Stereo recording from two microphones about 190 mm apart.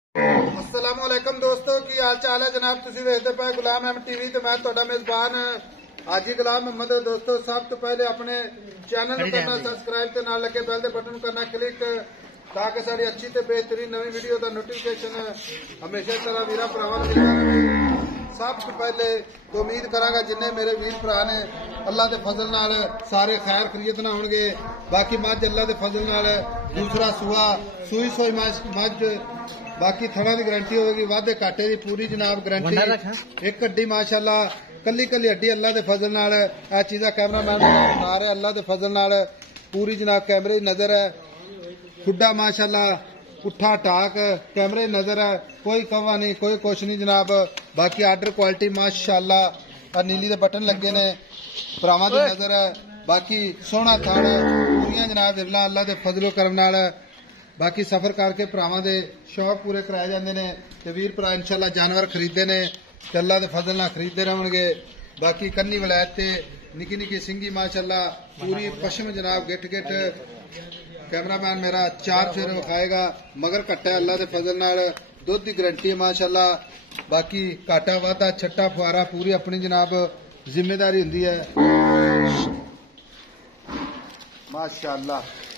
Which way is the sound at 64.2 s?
35° left (ahead or behind).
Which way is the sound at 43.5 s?
40° left (ahead or behind).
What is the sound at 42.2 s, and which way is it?
A man's voice, 45° left (ahead or behind).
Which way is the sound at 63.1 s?
40° left (ahead or behind).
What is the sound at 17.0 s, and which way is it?
Music, 50° left (ahead or behind).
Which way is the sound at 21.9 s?
20° left (ahead or behind).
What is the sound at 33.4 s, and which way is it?
A man's voice, 45° left (ahead or behind).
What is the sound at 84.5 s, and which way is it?
Speech, 15° left (ahead or behind).